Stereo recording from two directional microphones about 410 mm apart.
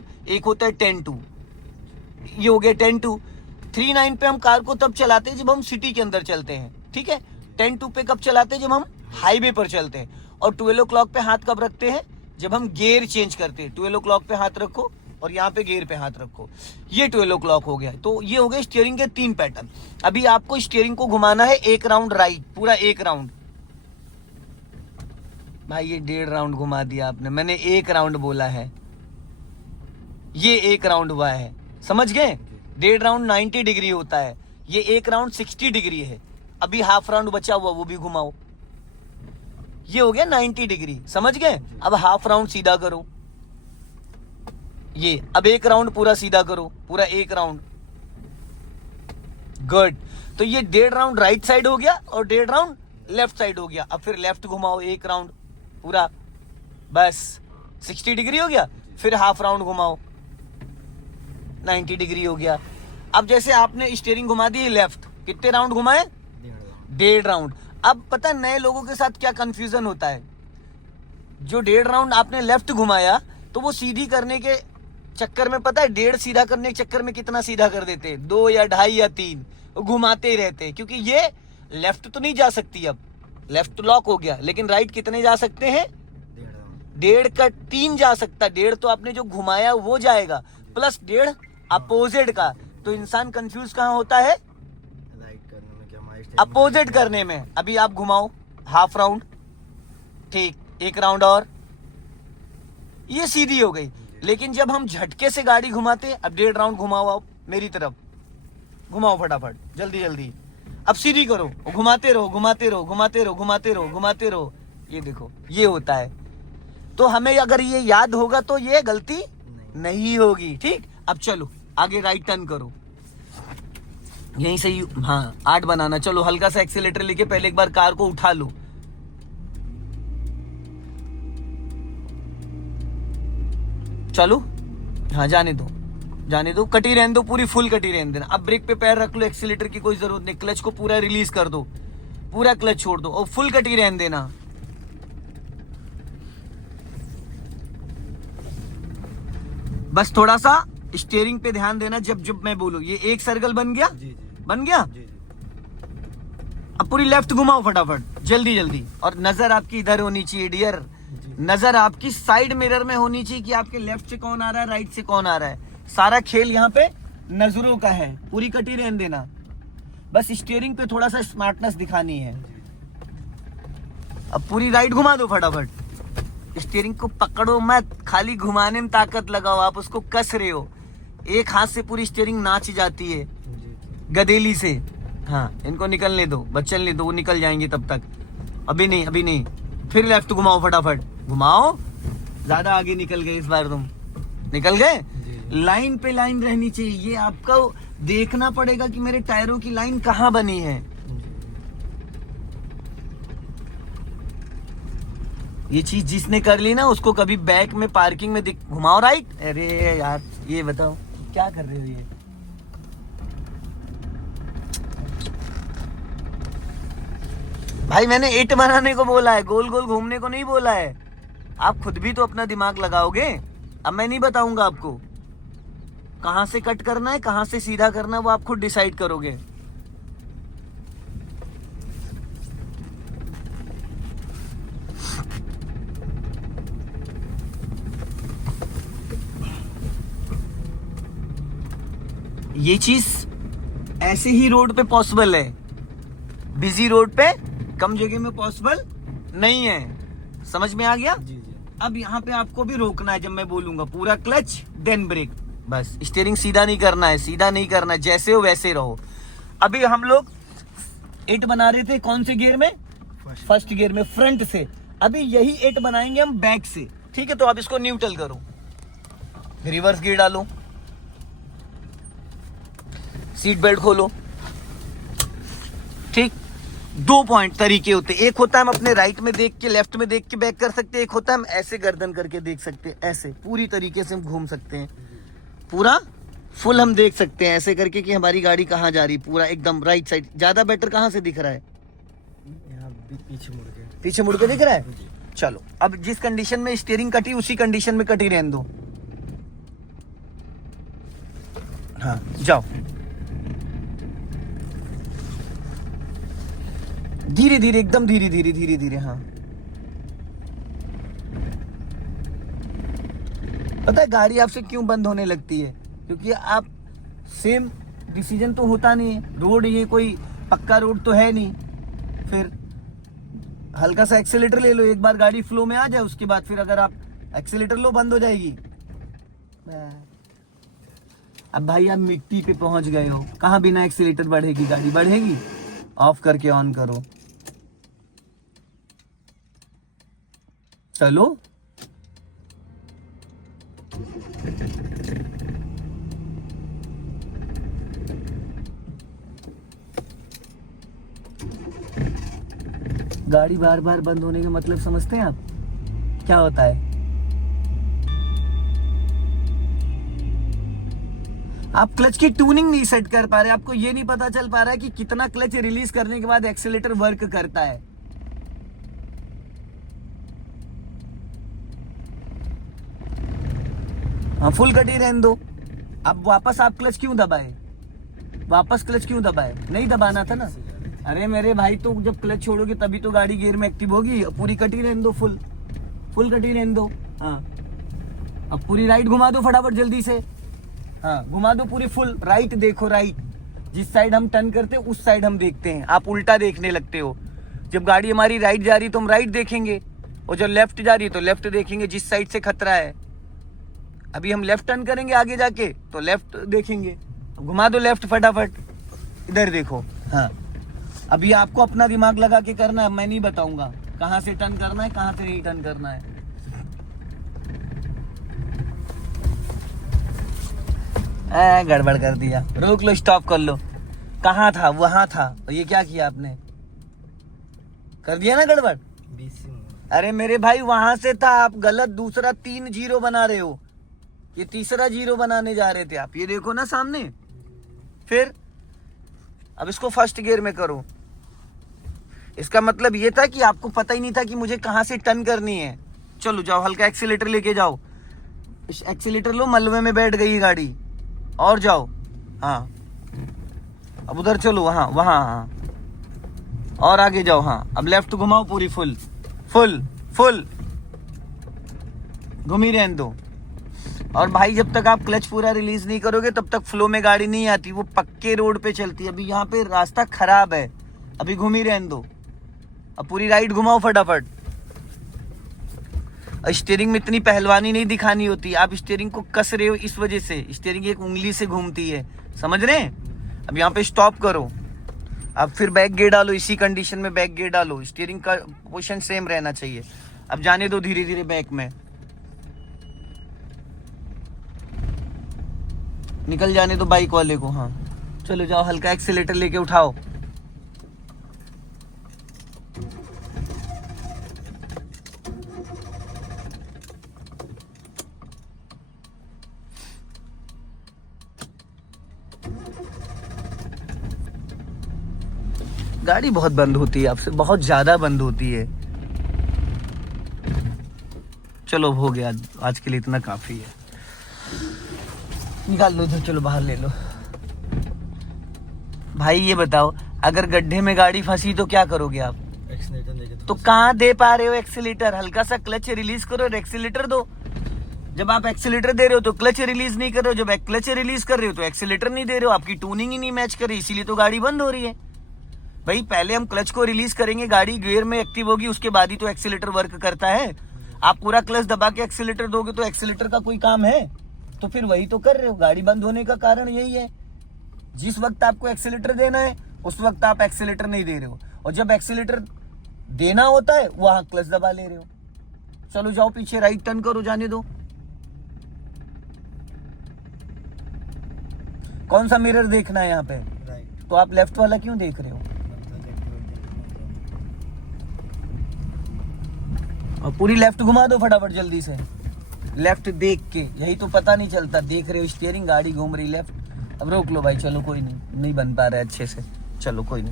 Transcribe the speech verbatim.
एक होता है टेन टू, ये हो गया टेन टू। थ्री नाइन पे हम कार को तब चलाते हैं जब हम सिटी के अंदर चलते हैं, ठीक है। टेन टू पे कब चलाते हैं? जब हम हाईवे पर चलते हैं। और ट्वेल्व ओ क्लॉक पे हाथ कब रखते हैं? जब हम गियर चेंज करते हैं। ट्वेल्व ओ क्लॉक पे हाथ रखो और यहाँ पे गियर पे हाथ रखो, ये ट्वेल्व ओ क्लॉक हो गया। तो ये हो गए स्टीयरिंग के तीन पैटर्न। अभी आपको स्टीयरिंग को घुमाना है एक राउंड राइट, पूरा एक राउंड। भाई ये डेढ़ राउंड घुमा दिया आपने, मैंने एक राउंड बोला है, ये एक राउंड हुआ है, समझ गए? डेढ़ राउंड नाइन्टी डिग्री होता है, ये एक राउंड सिक्सटी डिग्री है। अभी हाफ राउंड बचा हुआ, वो भी घुमाओ, ये हो गया नाइन्टी डिग्री, समझ गए? अब हाफ राउंड सीधा करो, ये। अब एक राउंड पूरा सीधा करो, पूरा एक राउंड, गुड। तो ये डेढ़ राउंड राइट साइड हो गया और डेढ़ राउंड लेफ्ट साइड हो गया। अब फिर लेफ्ट घुमाओ एक राउंड पूरा, बस सिक्सटी डिग्री हो गया। फिर हाफ राउंड घुमाओ, नाइन्टी डिग्री हो गया। अब जैसे आपने स्टीयरिंग घुमा दी लेफ्ट, कितने राउंड घुमाए? डेढ़ राउंड। अब पता है नए लोगों के साथ क्या कंफ्यूजन होता है, जो डेढ़ राउंड आपने लेफ्ट घुमाया तो वो सीधी करने के चक्कर में, पता है डेढ़ सीधा करने के चक्कर में कितना सीधा कर देते, दो या ढाई या तीन, घुमाते ही रहते, क्योंकि ये लेफ्ट तो नहीं जा सकती, अब लेफ्ट लॉक हो गया, लेकिन राइट कितने जा सकते हैं? डेढ़ का तीन जा सकता। डेढ़ तो आपने जो घुमाया वो जाएगा, प्लस डेढ़ अपोजिट का। तो इंसान कंफ्यूज कहाँ होता है? अपोजिट करने में। अभी आप घुमाओ हाफ राउंड, ठीक, एक राउंड और, ये सीधी हो गई। लेकिन जब हम झटके से गाड़ी घुमाते, अब डेढ़ राउंड घुमाओ, आप मेरी तरफ घुमाओ फटाफट, जल्दी जल्दी। अब सीधी करो, घुमाते रहो घुमाते रहो घुमाते रहो घुमाते रहो घुमाते रहो, ये देखो ये होता है। तो हमें अगर ये याद होगा तो ये गलती नहीं, नहीं होगी, ठीक। अब चलो आगे राइट टर्न करो, यहीं से ही, हाँ आठ बनाना। चलो हल्का सा एक्सीलेटर लेके पहले एक बार कार को उठा लो, चलो, हाँ जाने दो जाने दो, कटी रहने दो, पूरी फुल कटी रहने देना। अब ब्रेक पे पैर रख लो, एक्सीलेटर की कोई जरूरत नहीं, क्लच को पूरा रिलीज कर दो, पूरा क्लच छोड़ दो और फुल कटी रहने देना। बस थोड़ा सा स्टीयरिंग पे ध्यान देना जब जब मैं बोलूं। ये एक सर्कल बन गया, जी, जी, बन गया, जी, जी। अब पूरी लेफ्ट घुमाओ फटाफट, जल्दी जल्दी, और नजर आपकी इधर होनी चाहिए डियर, नजर आपकी साइड मिरर में होनी चाहिए कि आपके लेफ्ट से कौन आ रहा है, राइट से कौन आ रहा है। सारा खेल यहाँ पे नजरों का है, पूरी कटी रहने देना। बस स्टीयरिंग पे थोड़ा सा स्मार्टनेस दिखानी है। अब पूरी राइट घुमा दो फटाफट, स्टीयरिंग को पकड़ो मत, खाली घुमाने में ताकत लगाओ, आप उसको कस रहे हो। एक हाथ से पूरी स्टीयरिंग नाच जाती है गदेली से। हाँ इनको निकलने दो, बच्चन दो, वो निकल जाएंगे तब तक। अभी नहीं अभी नहीं, फिर लेफ्ट घुमाओ फटाफट, घुमाओ, ज्यादा आगे निकल गए इस बार, तुम निकल गए। लाइन पे लाइन रहनी चाहिए, ये आपको देखना पड़ेगा कि मेरे टायरों की लाइन कहाँ बनी है। ये चीज जिसने कर ली ना, उसको कभी बैक में पार्किंग में घुमाओ राइट। अरे यार ये बताओ क्या कर रहे हो ये? भाई मैंने इट बनाने को बोला है, गोल गोल घूमने को नहीं बोला है। आप खुद भी तो अपना दिमाग लगाओगे। अब मैं नहीं बताऊंगा आपको कहां से कट करना है, कहां से सीधा करना है, वो आप खुद डिसाइड करोगे। ये चीज ऐसे ही रोड पे पॉसिबल है, बिजी रोड पे कम जगह में पॉसिबल नहीं है। समझ में आ गया? जी जी। अब यहाँ पे आपको भी रोकना है जब मैं बोलूंगा, पूरा क्लच देन ब्रेक, बस स्टीयरिंग सीधा नहीं करना है, सीधा नहीं करना है, जैसे हो वैसे रहो। अभी हम लोग एट बना रहे थे, कौन से गियर में? फर्स्ट गियर में, फ्रंट से। अभी यही एट बनाएंगे हम बैक से, ठीक है। तो आप इसको न्यूट्रल करो, रिवर्स गियर डालो, सीट बेल्ट खोलो, ठीक। दो पॉइंट तरीके होते, एक होता है हम अपने राइट में देख के, लेफ्ट में देख के बैक कर सकते हैं, एक होता है हम ऐसे गर्दन करके देख सकते हैं, ऐसे पूरी तरीके से हम घूम सकते हैं, पूरा फुल हम देख सकते हैं ऐसे करके कि हमारी गाड़ी कहाँ जा रही, पूरा एकदम राइट साइड। ज्यादा बेटर कहाँ से दिख रहा है? पीछे मुड़ के, पीछे मुड़ के दिख रहा है। चलो अब जिस कंडीशन में स्टीयरिंग कटी, उसी कंडीशन में कटी रहने दो। হ্যাঁ যাও, धीरे धीरे एकदम धीरे धीरे धीरे धीरे। हाँ पता है गाड़ी आपसे क्यों बंद होने लगती है? क्योंकि आप सेम डिसीजन तो होता नहीं है। रोड ये कोई पक्का रोड तो है नहीं, फिर हल्का सा एक्सेलेटर ले लो, एक बार गाड़ी फ्लो में आ जाए उसके बाद फिर अगर आप एक्सेलेटर लो बंद हो जाएगी। अब भाई आप मिट्टी पे पहुंच गए हो, कहाँ बिना एक्सेलेटर बढ़ेगी गाड़ी? बढ़ेगी? ऑफ करके ऑन करो, चलो। गाड़ी बार बार बंद होने का मतलब समझते हैं आप क्या होता है? आप क्लच की ट्यूनिंग नहीं सेट कर पा रहे, आपको ये नहीं पता चल पा रहा है कि कितना क्लच रिलीज करने के बाद एक्सीलरेटर वर्क करता है। हाँ फुल कट ही रहने दो। अब वापस आप क्लच क्यों दबाए? वापस क्लच क्यों दबाए? नहीं दबाना था ना। अरे मेरे भाई तो जब क्लच छोड़ोगे तभी तो गाड़ी गियर में एक्टिव होगी। पूरी कट ही रहने दो, फुल फुल कट ही रहने दो। हाँ अब पूरी राइट घुमा दो फटाफट जल्दी से। हाँ घुमा दो पूरी फुल राइट। देखो राइट, जिस साइड हम टर्न करते हैं उस साइड हम देखते हैं, आप उल्टा देखने लगते हो। जब गाड़ी हमारी राइट जा रही तो हम राइट देखेंगे, और जब लेफ्ट जा रही है तो लेफ्ट देखेंगे, जिस साइड से खतरा है। अभी हम लेफ्ट टर्न करेंगे आगे जाके तो लेफ्ट देखेंगे। घुमा दो लेफ्ट फटाफट, इधर देखो। हाँ अभी आपको अपना दिमाग लगा के करना है, मैं नहीं बताऊंगा कहाँ से टर्न करना है कहाँ से नहीं टर्न करना है। ए, गड़बड़ कर दिया, रोक लो, स्टॉप कर लो। कहाँ था? वहां था। और ये क्या किया आपने? कर दिया ना गड़बड़। अरे मेरे भाई वहां से था, आप गलत दूसरा तीन जीरो बना रहे हो, ये तीसरा जीरो बनाने जा रहे थे आप। ये देखो ना सामने। फिर अब इसको फर्स्ट गियर में करो। इसका मतलब ये था कि आपको पता ही नहीं था कि मुझे कहाँ से टर्न करनी है। चलो जाओ, हल्का एक्सीलेटर लेके जाओ। एक्सीलेटर लो, मलबे में बैठ गई गाड़ी, और जाओ। हाँ अब उधर चलो, वहां वहां हाँ और आगे जाओ। हाँ अब लेफ्ट घुमाओ पूरी फुल फुल फुल घूमी रहने दो। और भाई जब तक आप क्लच पूरा रिलीज नहीं करोगे तब तक फ्लो में गाड़ी नहीं आती, वो पक्के रोड पे चलती है। अभी यहाँ पे रास्ता खराब है, अभी घूमी रहने दो। अब पूरी राइट घुमाओ फटाफट। स्टीयरिंग में इतनी पहलवानी नहीं दिखानी होती, आप स्टीयरिंग को कस रहे हो इस वजह से। स्टीयरिंग एक उंगली से घूमती है, समझ रहे हैं? अब यहाँ पे स्टॉप करो। अब फिर बैक गियर डालो, इसी कंडीशन में बैक गियर डालो। स्टीयरिंग का पोजीशन सेम रहना चाहिए। अब जाने दो धीरे धीरे बैक में, निकल जाने दो बाइक वाले को। हाँ चलो जाओ, हल्का एक्सीलेटर लेके उठाओ। गाड़ी बहुत बंद होती है आपसे, बहुत ज्यादा बंद होती है। चलो हो गया, आज के लिए इतना काफी है। निकाल लो, चलो बाहर ले लो। भाई ये बताओ, अगर गड्ढे में गाड़ी फंसी तो क्या करोगे आप? एक्सीलेटर देके तो, तो कहाँ दे पा रहे हो एक्सीलेटर? हल्का सा क्लच रिलीज करो और एक्सीलेटर दो। जब आप एक्सीलेटर दे रहे हो तो क्लच रिलीज नहीं कर रहे हो, जब क्लच रिलीज कर रहे हो तो एक्सीलेटर नहीं दे रहे हो। आपकी ट्यूनिंग ही नहीं मैच कर रही, इसीलिए तो गाड़ी बंद हो रही है। भाई पहले हम क्लच को रिलीज करेंगे, गाड़ी गियर में एक्टिव होगी, उसके बाद ही तो एक्सीलेटर वर्क करता है। आप पूरा क्लच दबा के एक्सीलेटर दोगे तो एक्सीलेटर का कोई काम है? तो फिर वही तो कर रहे हो। गाड़ी बंद होने का कारण यही है, जिस वक्त आपको एक्सीलेटर देना है उस वक्त आप एक्सीलेटर नहीं दे रहे हो, और जब एक्सीलेटर देना होता है वहां क्लच दबा ले रहे हो। चलो जाओ पीछे, राइट टर्न करो, जाने दो। कौन सा मिरर देखना है यहाँ पे? राइट। तो आप लेफ्ट वाला क्यों देख रहे हो? और पूरी लेफ्ट घुमा दो फटाफट जल्दी से। लेफ्ट देख के, यही तो पता नहीं चलता, देख रहे हो स्टीयरिंग, गाड़ी घूम रही लेफ्ट। अब रोक लो भाई, चलो कोई नहीं, नहीं बन पा रहा है अच्छे से, चलो कोई नहीं।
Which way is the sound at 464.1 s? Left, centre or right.
Centre.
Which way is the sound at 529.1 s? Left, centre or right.
Centre.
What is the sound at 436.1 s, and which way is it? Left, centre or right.
Speech, centre.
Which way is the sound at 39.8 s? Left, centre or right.
Centre.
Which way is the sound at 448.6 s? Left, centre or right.
Centre.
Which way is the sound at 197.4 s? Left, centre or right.
Centre.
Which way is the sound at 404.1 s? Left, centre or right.
Centre.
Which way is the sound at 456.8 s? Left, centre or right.
Centre.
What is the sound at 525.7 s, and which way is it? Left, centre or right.
A man's voice, centre.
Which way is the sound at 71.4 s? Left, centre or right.
Centre.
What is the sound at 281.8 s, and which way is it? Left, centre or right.
Speech, centre.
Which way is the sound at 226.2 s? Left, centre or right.
Centre.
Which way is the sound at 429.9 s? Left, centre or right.
Centre.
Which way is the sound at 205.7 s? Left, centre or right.
Centre.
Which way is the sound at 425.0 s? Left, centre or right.
Centre.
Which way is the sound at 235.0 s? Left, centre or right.
Centre.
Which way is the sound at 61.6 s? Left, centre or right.
Centre.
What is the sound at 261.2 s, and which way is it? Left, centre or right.
Speech, centre.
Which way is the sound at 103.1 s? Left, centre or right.
Centre.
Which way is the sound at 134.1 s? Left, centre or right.
Centre.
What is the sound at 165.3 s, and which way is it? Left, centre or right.
A man's voice, centre.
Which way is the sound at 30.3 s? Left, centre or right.
Centre.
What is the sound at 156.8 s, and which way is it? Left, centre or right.
Speech, centre.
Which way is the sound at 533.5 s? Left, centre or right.
Centre.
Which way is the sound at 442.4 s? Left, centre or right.
Centre.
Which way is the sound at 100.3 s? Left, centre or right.
Centre.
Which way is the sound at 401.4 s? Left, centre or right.
Centre.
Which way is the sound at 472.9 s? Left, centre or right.
Centre.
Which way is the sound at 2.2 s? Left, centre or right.
Centre.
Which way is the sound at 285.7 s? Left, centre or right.
Centre.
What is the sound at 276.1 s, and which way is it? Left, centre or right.
Speech, centre.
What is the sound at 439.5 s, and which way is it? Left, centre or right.
Speech, centre.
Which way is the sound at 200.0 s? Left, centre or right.
Centre.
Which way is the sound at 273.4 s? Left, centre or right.
Centre.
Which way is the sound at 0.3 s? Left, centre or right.
Centre.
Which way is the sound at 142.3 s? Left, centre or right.
Centre.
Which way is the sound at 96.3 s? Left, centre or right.
Centre.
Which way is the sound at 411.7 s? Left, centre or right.
Centre.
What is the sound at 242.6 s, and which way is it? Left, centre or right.
Speech, centre.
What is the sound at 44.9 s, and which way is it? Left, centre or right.
A man's voice, centre.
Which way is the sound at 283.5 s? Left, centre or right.
Centre.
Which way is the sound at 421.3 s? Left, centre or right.
Centre.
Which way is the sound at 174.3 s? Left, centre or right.
Centre.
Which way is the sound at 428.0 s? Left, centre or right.
Centre.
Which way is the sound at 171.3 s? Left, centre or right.
Centre.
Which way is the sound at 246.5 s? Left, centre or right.
Centre.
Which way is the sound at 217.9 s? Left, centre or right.
Centre.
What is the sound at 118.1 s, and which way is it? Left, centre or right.
Speech, centre.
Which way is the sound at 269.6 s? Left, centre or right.
Centre.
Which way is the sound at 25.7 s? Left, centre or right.
Centre.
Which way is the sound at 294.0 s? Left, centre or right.
Centre.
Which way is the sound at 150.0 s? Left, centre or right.
Centre.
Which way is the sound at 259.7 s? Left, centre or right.
Centre.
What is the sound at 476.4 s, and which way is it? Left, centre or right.
Speech, centre.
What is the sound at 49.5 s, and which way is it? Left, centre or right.
A man's voice, centre.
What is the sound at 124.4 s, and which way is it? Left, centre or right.
Speech, centre.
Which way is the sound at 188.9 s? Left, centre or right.
Centre.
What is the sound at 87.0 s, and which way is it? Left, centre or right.
Speech, centre.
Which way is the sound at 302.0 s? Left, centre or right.
Centre.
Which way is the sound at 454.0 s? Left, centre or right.
Centre.